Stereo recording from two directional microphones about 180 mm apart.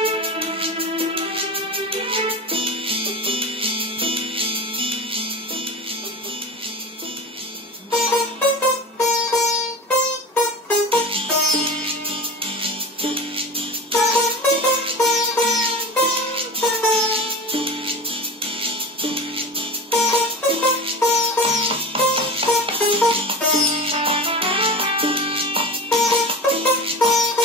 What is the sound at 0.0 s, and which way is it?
Music, 30° right (ahead or behind).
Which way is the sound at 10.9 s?
30° right (ahead or behind).